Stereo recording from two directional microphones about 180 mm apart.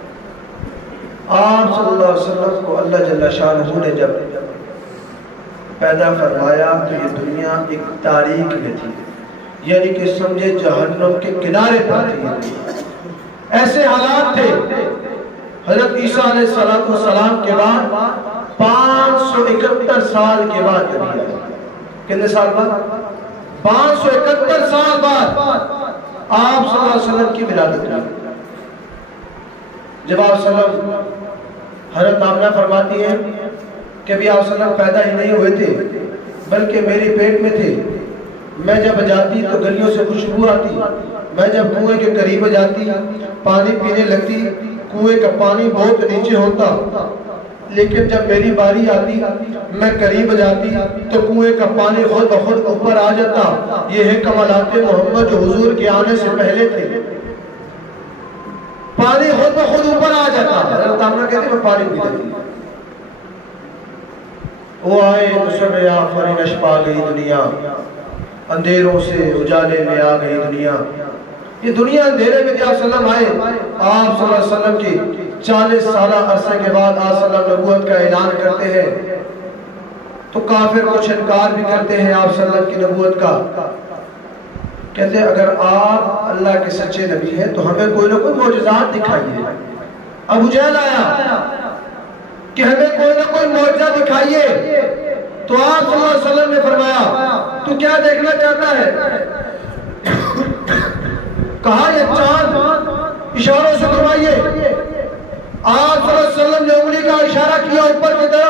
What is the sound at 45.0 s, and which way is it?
A man's voice, 35° right (ahead or behind).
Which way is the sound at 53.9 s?
35° right (ahead or behind).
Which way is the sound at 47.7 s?
35° right (ahead or behind).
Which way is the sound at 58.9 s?
35° right (ahead or behind).